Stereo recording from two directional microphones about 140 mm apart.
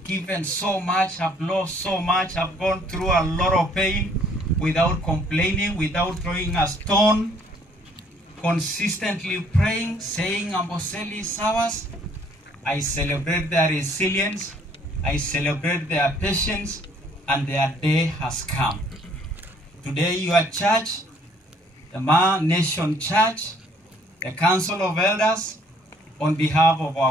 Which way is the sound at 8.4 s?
5° left (ahead or behind).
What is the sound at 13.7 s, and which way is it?
Speech, 15° left (ahead or behind).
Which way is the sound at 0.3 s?
10° left (ahead or behind).